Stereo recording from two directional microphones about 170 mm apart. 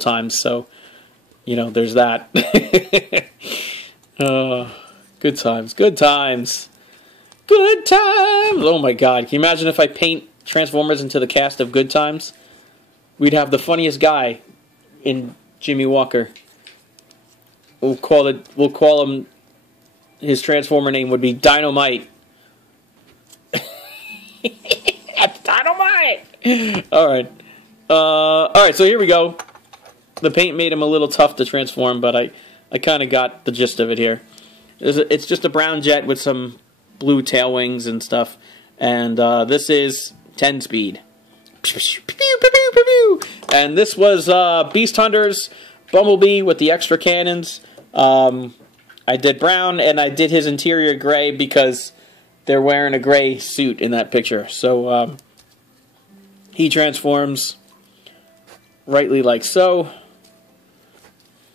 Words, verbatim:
times, so you know there's that. uh, good times, good times, good times. Oh my God! Can you imagine if I paint Transformers into the cast of Good Times? We'd have the funniest guy in Jimmy Walker. We'll call it. We'll call him. His Transformer name would be Dynamite. That's Dynamite. All right. Uh, all right. So here we go. The paint made him a little tough to transform, but I, I kind of got the gist of it here. It's just a brown jet with some blue tail wings and stuff, and uh, this is ten speed. And this was uh, Beast Hunter's Bumblebee with the extra cannons. Um, I did brown, and I did his interior gray because they're wearing a gray suit in that picture. So um, he transforms rightly like so.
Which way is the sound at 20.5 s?
40° left (ahead or behind).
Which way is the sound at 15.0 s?
45° left (ahead or behind).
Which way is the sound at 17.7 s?
40° left (ahead or behind).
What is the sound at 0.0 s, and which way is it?
Speech, 35° left (ahead or behind).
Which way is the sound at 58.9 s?
35° left (ahead or behind).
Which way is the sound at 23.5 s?
30° left (ahead or behind).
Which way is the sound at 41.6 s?
25° left (ahead or behind).